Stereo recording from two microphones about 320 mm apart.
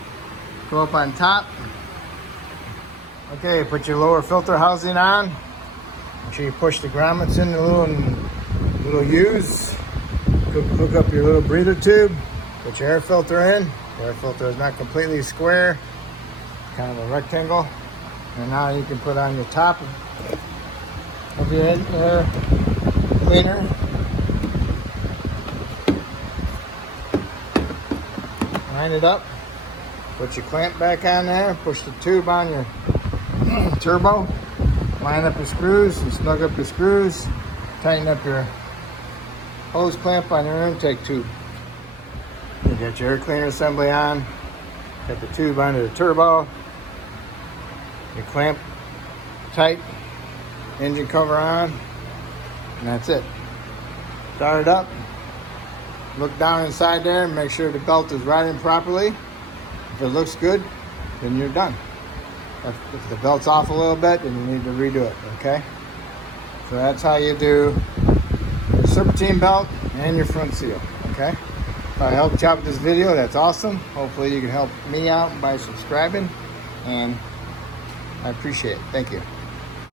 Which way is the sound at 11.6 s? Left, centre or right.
Centre.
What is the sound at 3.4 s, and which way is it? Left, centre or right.
Speech, centre.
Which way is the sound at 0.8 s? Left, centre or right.
Centre.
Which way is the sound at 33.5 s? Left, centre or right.
Centre.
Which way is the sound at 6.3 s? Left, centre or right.
Centre.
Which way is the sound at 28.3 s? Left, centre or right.
Centre.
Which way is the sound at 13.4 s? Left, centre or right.
Centre.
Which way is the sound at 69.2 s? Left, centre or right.
Centre.